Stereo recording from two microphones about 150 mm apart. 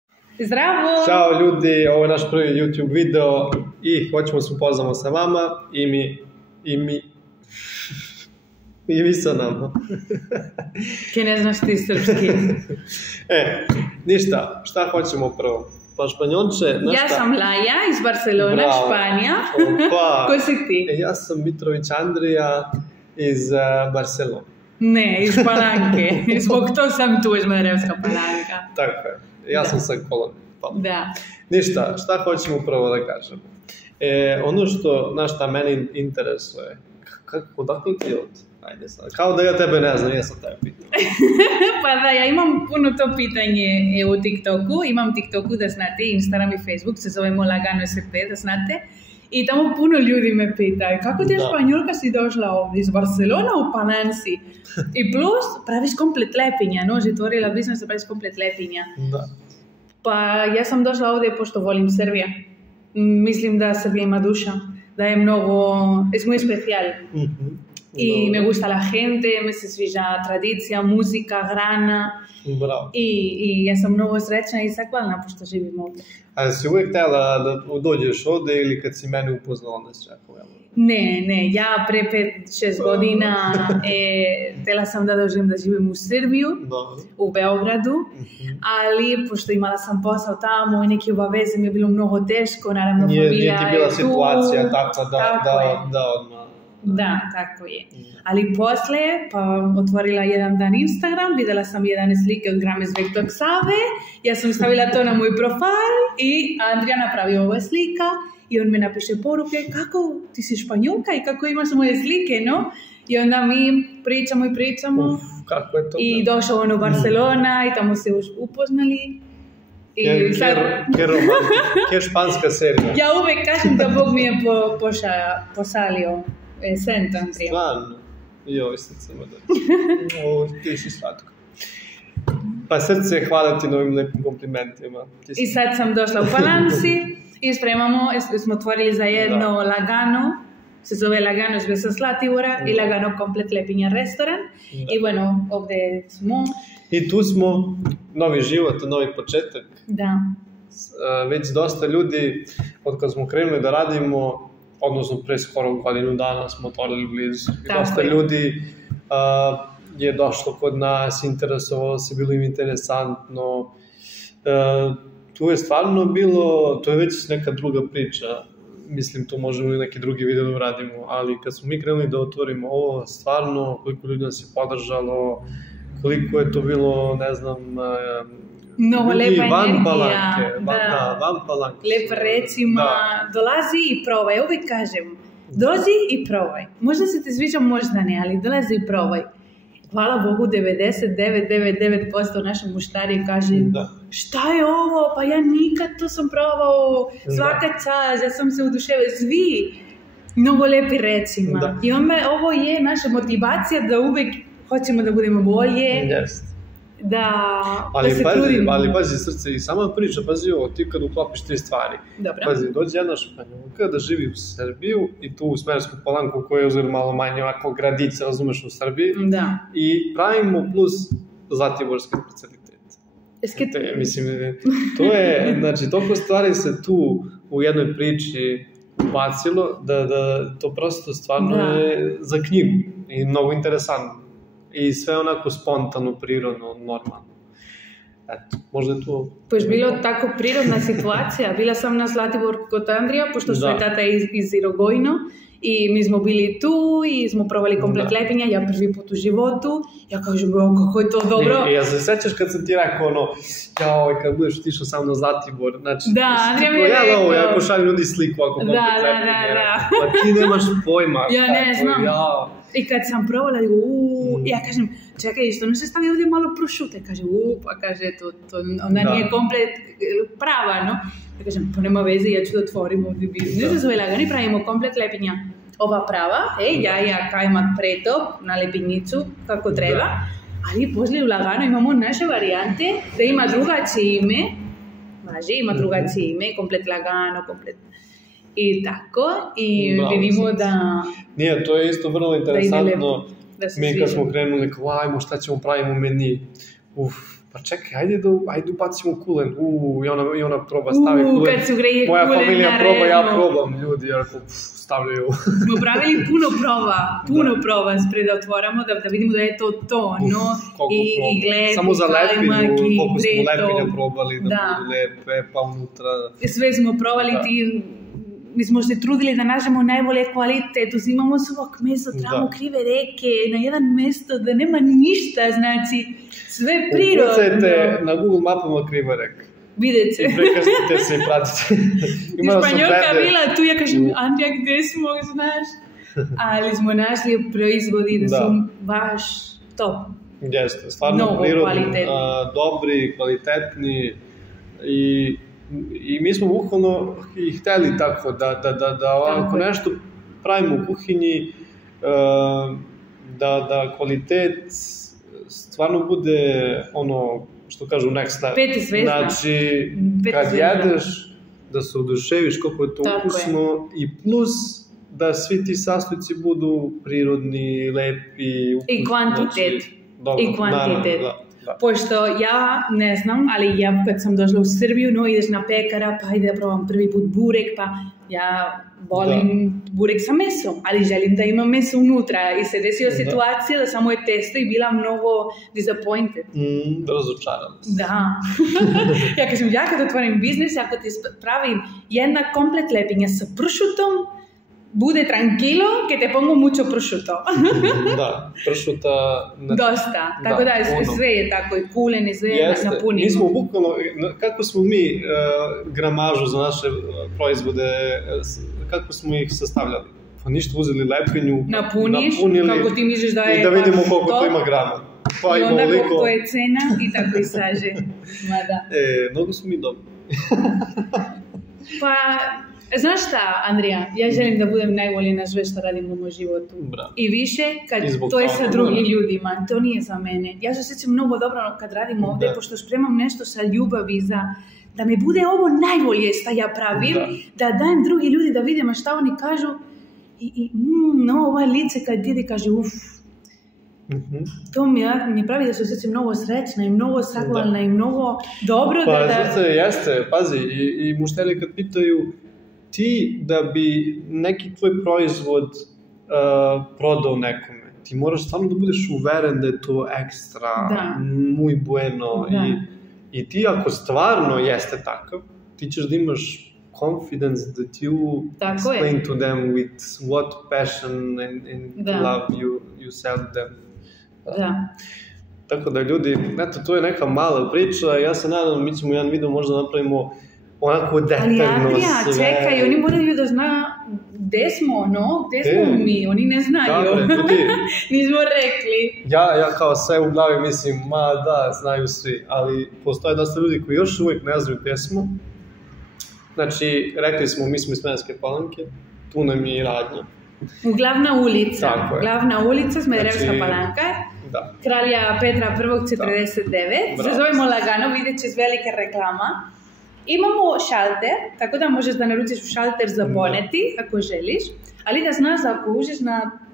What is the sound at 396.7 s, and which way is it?
A man's voice, 45° right (ahead or behind).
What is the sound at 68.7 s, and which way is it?
A woman's voice, 15° left (ahead or behind).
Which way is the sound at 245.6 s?
50° right (ahead or behind).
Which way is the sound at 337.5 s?
45° right (ahead or behind).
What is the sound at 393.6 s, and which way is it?
A man's voice, 50° right (ahead or behind).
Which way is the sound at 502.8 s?
15° left (ahead or behind).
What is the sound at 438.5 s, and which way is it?
A woman's voice, 15° left (ahead or behind).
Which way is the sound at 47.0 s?
20° left (ahead or behind).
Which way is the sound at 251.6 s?
15° left (ahead or behind).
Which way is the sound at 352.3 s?
10° left (ahead or behind).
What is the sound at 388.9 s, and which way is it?
A man's voice, 45° right (ahead or behind).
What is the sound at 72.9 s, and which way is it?
A man's voice, 45° right (ahead or behind).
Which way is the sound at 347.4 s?
15° left (ahead or behind).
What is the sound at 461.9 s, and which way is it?
A man's voice, 10° left (ahead or behind).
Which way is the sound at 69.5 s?
45° right (ahead or behind).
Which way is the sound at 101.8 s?
50° right (ahead or behind).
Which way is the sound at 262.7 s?
50° right (ahead or behind).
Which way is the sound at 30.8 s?
20° left (ahead or behind).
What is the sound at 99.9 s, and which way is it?
A woman's voice, 15° left (ahead or behind).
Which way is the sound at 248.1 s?
10° left (ahead or behind).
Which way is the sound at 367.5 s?
55° right (ahead or behind).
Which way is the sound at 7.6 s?
5° left (ahead or behind).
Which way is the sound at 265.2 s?
15° left (ahead or behind).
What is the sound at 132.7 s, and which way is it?
A woman's voice, 15° left (ahead or behind).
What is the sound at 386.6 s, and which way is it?
A man's voice, 50° right (ahead or behind).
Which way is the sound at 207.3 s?
15° left (ahead or behind).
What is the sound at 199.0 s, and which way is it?
A man's voice, 15° left (ahead or behind).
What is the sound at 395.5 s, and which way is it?
A woman's voice, 15° left (ahead or behind).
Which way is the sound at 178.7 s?
15° left (ahead or behind).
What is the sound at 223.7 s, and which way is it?
A man's voice, 20° left (ahead or behind).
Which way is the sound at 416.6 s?
15° left (ahead or behind).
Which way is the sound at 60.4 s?
15° left (ahead or behind).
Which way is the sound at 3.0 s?
15° left (ahead or behind).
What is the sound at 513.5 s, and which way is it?
Speech, 45° right (ahead or behind).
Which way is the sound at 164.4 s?
20° left (ahead or behind).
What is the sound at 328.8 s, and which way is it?
A man's voice, 15° left (ahead or behind).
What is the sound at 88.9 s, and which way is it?
A man's voice, 15° left (ahead or behind).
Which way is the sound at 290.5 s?
45° right (ahead or behind).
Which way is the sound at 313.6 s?
15° left (ahead or behind).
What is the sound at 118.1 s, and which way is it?
Speech, 50° right (ahead or behind).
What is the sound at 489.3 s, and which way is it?
A man's voice, 15° left (ahead or behind).